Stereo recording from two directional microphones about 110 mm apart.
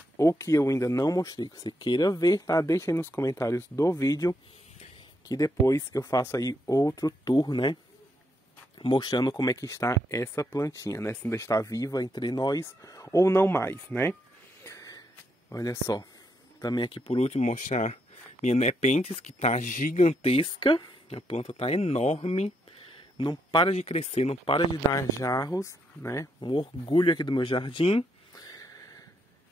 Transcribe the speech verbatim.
ou que eu ainda não mostrei, que você queira ver, tá? Deixa aí nos comentários do vídeo, que depois eu faço aí outro tour, né? Mostrando como é que está essa plantinha, né? Se ainda está viva entre nós ou não mais, né? Olha só. Também aqui por último mostrar minha Nepenthes, que tá gigantesca. A planta tá enorme. Não para de crescer, não para de dar jarros, né? Um orgulho aqui do meu jardim.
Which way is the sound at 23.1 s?
45° left (ahead or behind).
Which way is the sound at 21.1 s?
60° left (ahead or behind).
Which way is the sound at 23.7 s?
70° left (ahead or behind).